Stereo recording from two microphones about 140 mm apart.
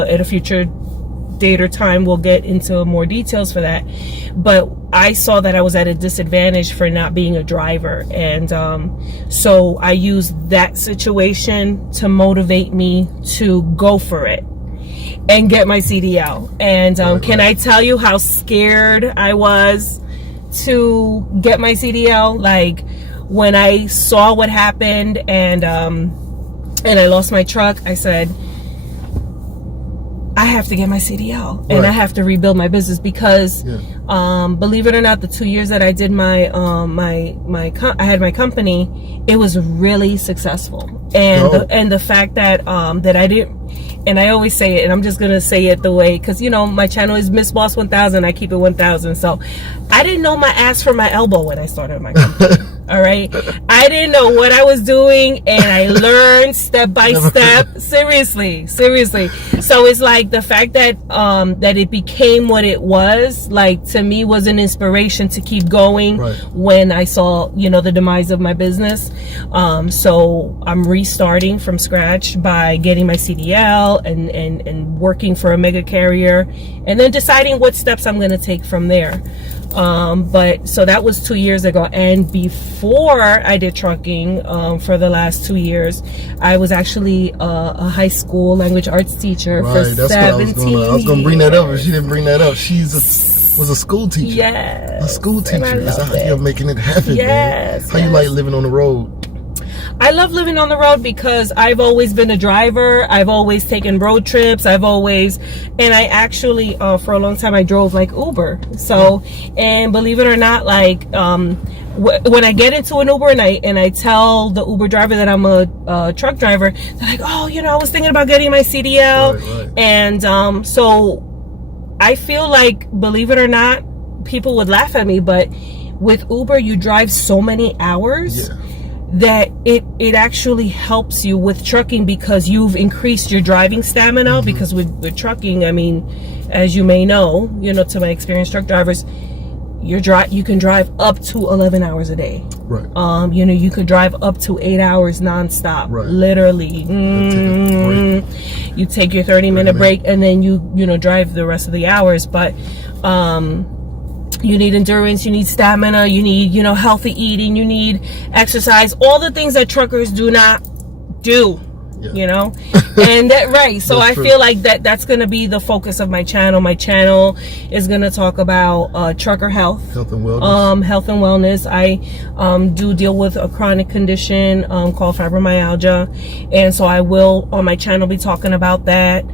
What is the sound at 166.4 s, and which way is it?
Speech, 30° left (ahead or behind).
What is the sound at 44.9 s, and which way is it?
Speech, 30° left (ahead or behind).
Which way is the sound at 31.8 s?
30° left (ahead or behind).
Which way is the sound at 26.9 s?
35° left (ahead or behind).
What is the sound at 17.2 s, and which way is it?
A woman's voice, 30° left (ahead or behind).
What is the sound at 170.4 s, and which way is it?
Speech, 35° left (ahead or behind).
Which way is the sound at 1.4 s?
25° left (ahead or behind).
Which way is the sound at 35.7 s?
30° left (ahead or behind).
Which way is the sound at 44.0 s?
35° left (ahead or behind).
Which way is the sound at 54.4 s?
30° left (ahead or behind).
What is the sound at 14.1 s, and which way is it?
A woman's voice, 30° left (ahead or behind).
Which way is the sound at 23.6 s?
30° left (ahead or behind).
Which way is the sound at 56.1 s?
35° left (ahead or behind).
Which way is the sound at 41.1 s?
30° left (ahead or behind).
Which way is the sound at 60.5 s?
35° left (ahead or behind).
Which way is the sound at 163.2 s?
35° left (ahead or behind).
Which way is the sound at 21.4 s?
35° left (ahead or behind).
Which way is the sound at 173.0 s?
30° left (ahead or behind).